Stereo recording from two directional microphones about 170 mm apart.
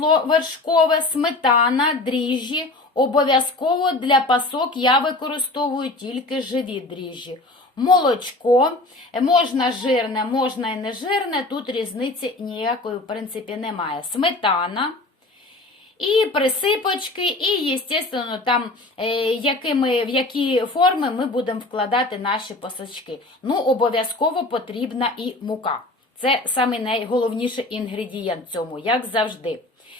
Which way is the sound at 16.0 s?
30° left (ahead or behind).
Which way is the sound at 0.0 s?
25° left (ahead or behind).